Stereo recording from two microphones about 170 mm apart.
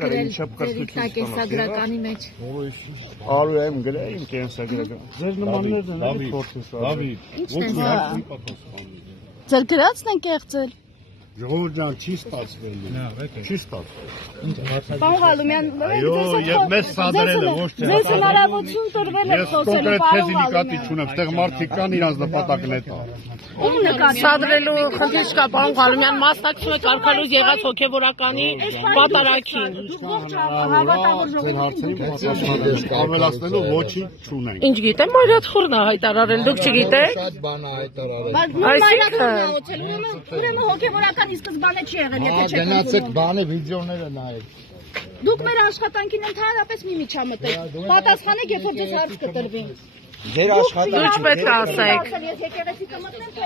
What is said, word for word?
ձեր կեսագրականի մեջ։ Արու եմ գրեին կենսագրական։ Ձեր նմաններն են փորձես արել։ Ինչն է սա։ Ձեր գրածն են կեղծել։ Ժողովուրդ ջան, չի ստացվել։ Չի ստացվել։ Պարոն Ղալումյան, այո, մեզ սադրել է, ոչ թե։ Ձեզ հնարավորություն տրվել է խոսելու, պարոն Ղալումյան։ Այդտեղ մարդիկ կան, իրանց նպատակն է դա։ Ում նկատի սադրելու խնդիր չկա, պարոն Ղալումյան, մասնակցում եք արքայլոց եղած հոգևորականի պատարագին։ Հավատավոր ժողովուրդին ավելացնելու ոչինչ չունենք։ Ինչ գիտեմ, Մարիաթ խորն է հայտարարել, դուք չգիտեք։ Շատ բան է հայտարարել։ Ուրեմն հոգևորական սկզբանե չի եղել, եթե չեք գնացեք բանը վիդեոները նայեք։ Դուք մեր աշխատանքին ընդհանրապես մի միջամտեք։ Պատասխանեք, երբ որ ձեզ հարց կտրվի։ Ձեր աշխատանքը պետք է ասեք։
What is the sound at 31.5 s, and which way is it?
Speech, 35° left (ahead or behind).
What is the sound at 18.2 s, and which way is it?
Speech, 35° left (ahead or behind).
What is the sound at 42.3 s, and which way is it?
Speech, 65° right (ahead or behind).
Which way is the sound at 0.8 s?
60° left (ahead or behind).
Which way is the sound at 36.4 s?
15° left (ahead or behind).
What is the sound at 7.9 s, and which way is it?
A man's voice, 40° left (ahead or behind).